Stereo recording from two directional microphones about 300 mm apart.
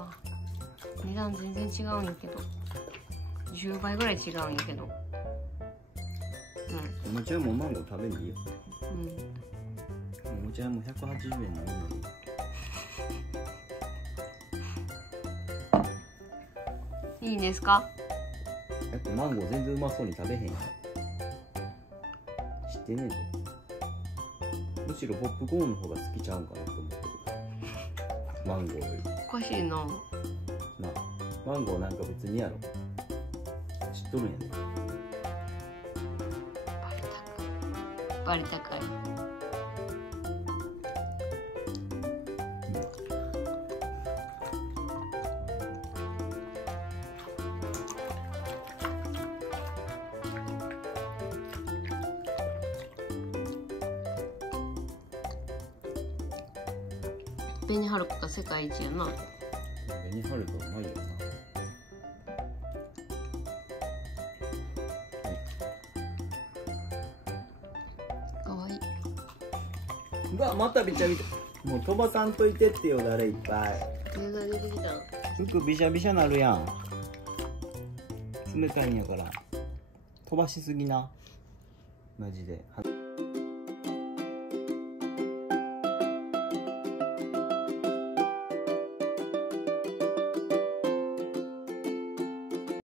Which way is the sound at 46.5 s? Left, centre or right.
Centre.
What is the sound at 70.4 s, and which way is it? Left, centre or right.
Speech, centre.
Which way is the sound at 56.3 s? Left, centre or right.
Centre.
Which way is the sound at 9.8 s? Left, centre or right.
Centre.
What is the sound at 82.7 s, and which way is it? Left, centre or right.
Music, centre.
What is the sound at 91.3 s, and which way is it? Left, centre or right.
Music, centre.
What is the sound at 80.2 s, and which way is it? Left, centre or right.
Speech, right.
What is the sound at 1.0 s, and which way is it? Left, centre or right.
Speech, centre.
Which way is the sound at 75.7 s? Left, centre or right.
Right.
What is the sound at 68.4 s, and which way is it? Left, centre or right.
Music, centre.